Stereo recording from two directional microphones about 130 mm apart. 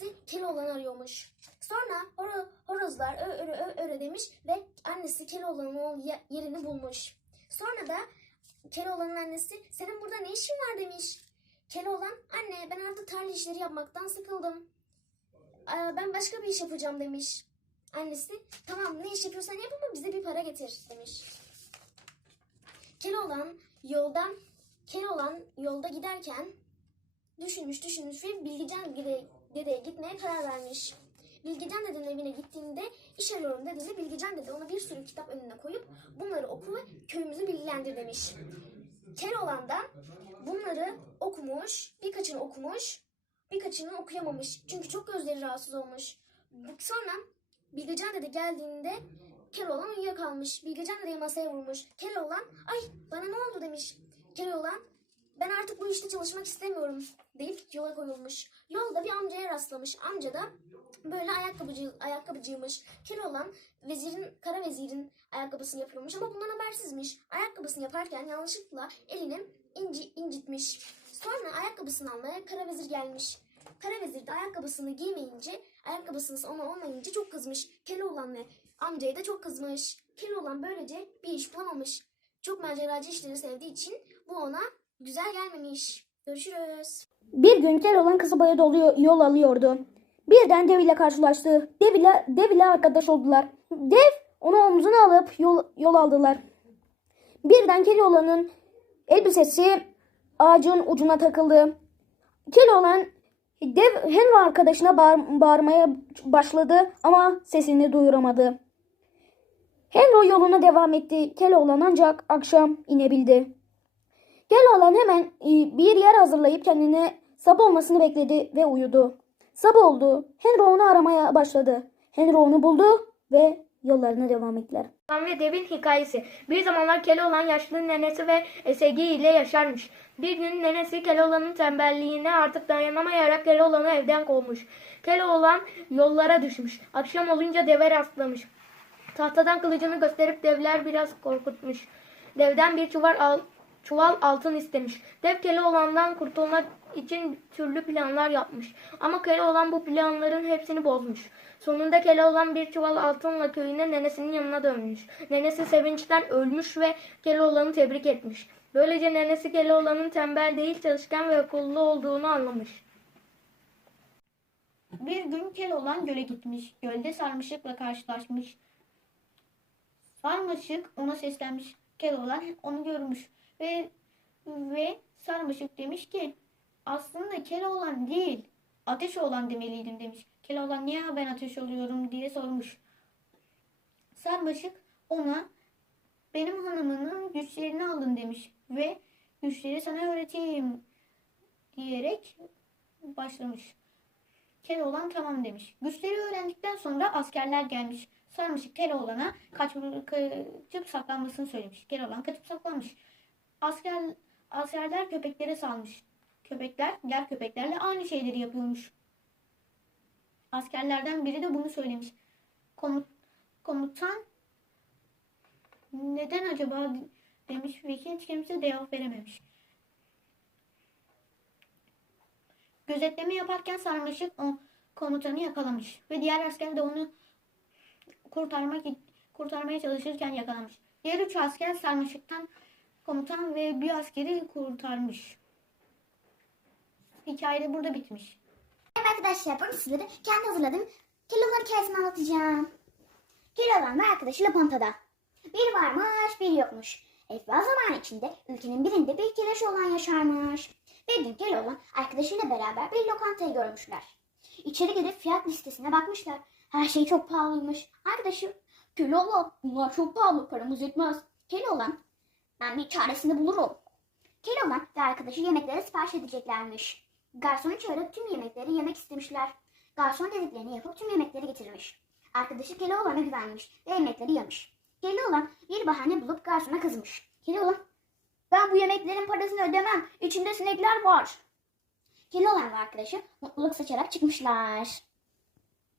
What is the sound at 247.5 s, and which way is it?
A child's voice, 45° right (ahead or behind).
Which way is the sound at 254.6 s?
30° right (ahead or behind).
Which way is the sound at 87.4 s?
15° right (ahead or behind).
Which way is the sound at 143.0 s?
20° right (ahead or behind).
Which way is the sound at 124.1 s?
20° right (ahead or behind).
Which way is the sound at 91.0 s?
15° right (ahead or behind).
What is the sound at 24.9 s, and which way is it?
A child's voice, 30° right (ahead or behind).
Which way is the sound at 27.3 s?
30° right (ahead or behind).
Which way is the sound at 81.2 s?
30° right (ahead or behind).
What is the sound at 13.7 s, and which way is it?
Speech, 30° right (ahead or behind).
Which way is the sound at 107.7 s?
15° right (ahead or behind).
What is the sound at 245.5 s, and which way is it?
A child's voice, 40° right (ahead or behind).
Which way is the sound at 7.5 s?
25° right (ahead or behind).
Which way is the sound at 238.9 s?
35° right (ahead or behind).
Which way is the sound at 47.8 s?
25° right (ahead or behind).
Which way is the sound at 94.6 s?
10° right (ahead or behind).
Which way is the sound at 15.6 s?
25° right (ahead or behind).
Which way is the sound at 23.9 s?
40° right (ahead or behind).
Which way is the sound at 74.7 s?
25° right (ahead or behind).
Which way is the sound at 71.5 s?
25° right (ahead or behind).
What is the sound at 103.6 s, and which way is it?
A woman's voice, 15° right (ahead or behind).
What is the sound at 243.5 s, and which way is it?
A child's voice, 55° right (ahead or behind).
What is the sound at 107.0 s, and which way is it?
A woman's voice, 10° right (ahead or behind).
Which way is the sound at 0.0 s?
30° right (ahead or behind).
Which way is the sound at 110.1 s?
30° right (ahead or behind).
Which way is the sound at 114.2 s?
30° right (ahead or behind).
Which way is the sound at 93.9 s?
30° right (ahead or behind).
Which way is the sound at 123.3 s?
25° right (ahead or behind).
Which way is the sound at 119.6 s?
30° right (ahead or behind).